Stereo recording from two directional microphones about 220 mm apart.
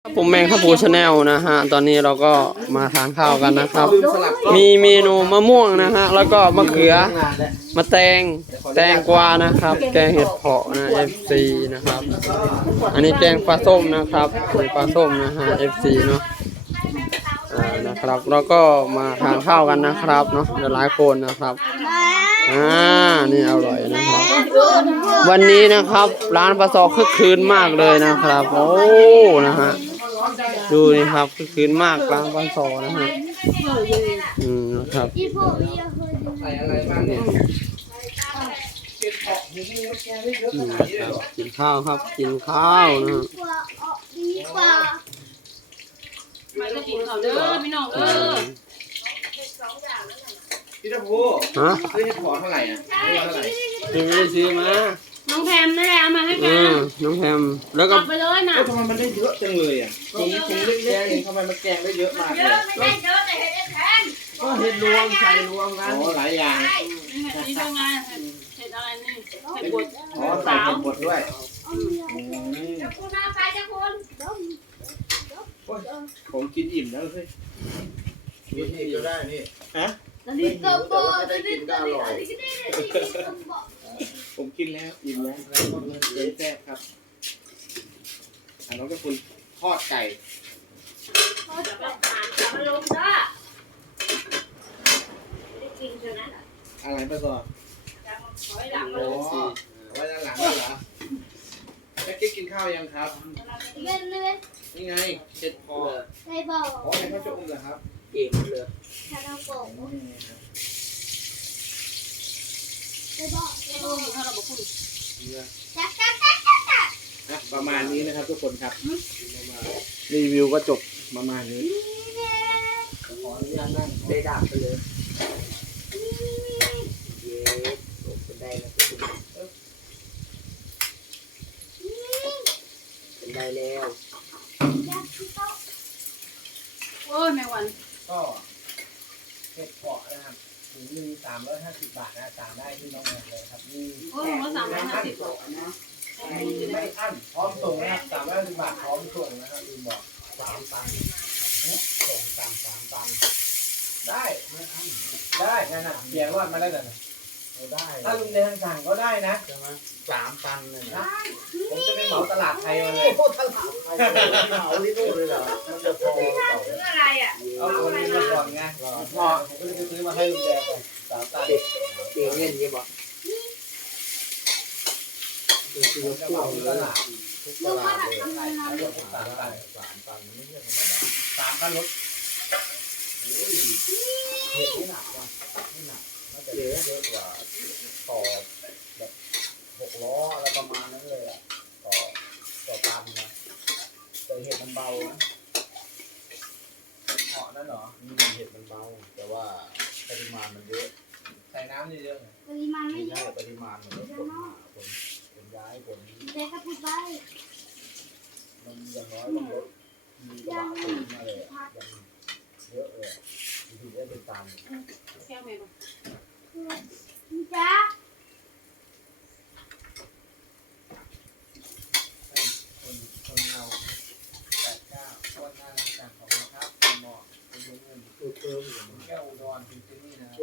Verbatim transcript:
ผมแมงข้าวปูชาแนลนะฮะตอนนี้เราก็มาทานข้าวกันนะครับมีเมนูมะม่วงนะฮะแล้วก็มะเขือมะแตงแตงกวานะครับแกงเห็ดเผาะนะ เอฟ ซี นะครับอันนี้แกงปลาส้มนะครับปลาส้มนะฮะ เอฟ ซี เนาะอ่านะครับเราก็มาทานข้าวกันนะครับเนาะหลายคนนะครับอ่านี่อร่อยนะครับวันนี้นะครับร้านปลาซอคึกคืนมากเลยนะครับโอ้นะฮะดูนี่ครับคึกคืนมากร้านปลาซอนะฮะอืมนะครับกินข้าวครับกินข้าวนะฮะมาจะกินข้าวเด้อพี่น้องเออพี่ตะพูฮะซื้อเห็ดเผาะเท่าไหร่อ่ะซื้อเท่าไหร่ซื้อไม่ได้ซื้อมาน้องแพมนั่นแหละเอามาให้แกน้องแพมแล้วก็ไปเลยนะทำไมมันได้เยอะจังเลยอ่ะตรงนี้ตรงเล็กๆเองทำไมมันแกงได้เยอะมากเลยเยอะไม่ได้เยอะแต่เห็ดแพมก็เห็ดรวมใส่รวมกันโอ้หลายอย่างนี่ทำงานเห็ดอะไรนี่เห็ดบดอ๋อใส่เห็ดบดด้วยจะคุณเอาไปจะคุณผมกินอิ่มแล้วสิกินอิ่มก็ได้นี่ฮะไม่หิวแต่ว่าได้กินก็อร่อยผมกินแล้วอิ่มแล้วเลยแซ่บครับอันนั้นก็คุณทอดไก่ทอดไก่มาลงจ้าไม่ได้กินใช่ไหมอะไรไปก่อนไว้หลังเลยสิไว้หลังเหรอแม่กิ๊กกินข้าวยังครับเล่นเลยนี่ไงเจ็ดพอใช่บอกอ๋อให้เขาจะอุ้มเหรอครับเก่งเลยถ้าเราบอกใช่บอกใช่บอกถ้าเราบอกคุณจักจักจักจักจักประมาณนี้นะครับทุกคนครับรีวิวก็จบประมาณนี้ขออนุญาตนั่งได้ดาบไปเลยเย้จบเป็นได้แล้วเป็นได้แล้วโอ้ยแม่วันก็เห็ดเผาะนะครับถุงหนึ่งสามร้อยห้าสิบบาทนะสั่งได้ที่น้องแอนเลยครับนี่โอ้ยสามร้อยห้าสิบนะไม่อั้นพร้อมส่งนะครับสามร้อยห้าสิบบาทพร้อมส่งนะครับดูบอกสามตันส่งตันสามตันได้ไม่อั้นได้นั่นน่ะเขียนว่ามาได้แต่ได้ถ้าลุงเดินสั่งก็ได้นะใช่ไหมสามตันเลยนะผมจะไปเหมาตลาดไทยมาเลยตลาดไทยเหมาลิโน่เลยเหรอมันจะพอซื้ออะไรอ่ะเอาคนนี้มาก่อนไงพอผมก็จะซื้อมาให้ลุงแดงสามตันเก่งเงินยี่บอกซื้อจะเหมาตลาดทุกตลาดเลยสามตันสามตันไม่ใช่ธรรมดาสามพันรถเห็ดไม่หนักว่ะไม่หนักน่าจะเยอะเยอะกว่าต่อแบบหกล้ออะไรประมาณนั้นเลยอ่ะต่อต่อตันนะแต่เห็ดมันเบานะเหาะนั่นเหรอมีเห็ดมันเบาแต่ว่าปริมาณมันเยอะใส่น้ำเยอะๆปริมาณไม่เยอะปริมาณมันลดผลมาผลผลย้ายผลเด็กกับผู้ใหญ่มันอย่างน้อยต้องลดมีกระบะสูงมาเลยอย่างเยอะเลยถึงได้เป็นตันแก้วไหมบ้างจ้าคนคนเอาแปดเก้าคนหน้าหลังจากของนะครับคุณหมอคุณเงินคือเพิ่มอยู่แก้วอุดรที่นี่นะ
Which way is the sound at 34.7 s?
25° left (ahead or behind).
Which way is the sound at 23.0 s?
Centre (ahead or behind).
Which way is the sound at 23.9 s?
5° left (ahead or behind).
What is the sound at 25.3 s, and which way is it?
Speech, 5° right (ahead or behind).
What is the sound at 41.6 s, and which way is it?
Speech, 25° right (ahead or behind).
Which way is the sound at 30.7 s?
10° left (ahead or behind).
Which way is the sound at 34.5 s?
15° left (ahead or behind).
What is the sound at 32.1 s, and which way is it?
Speech, 15° right (ahead or behind).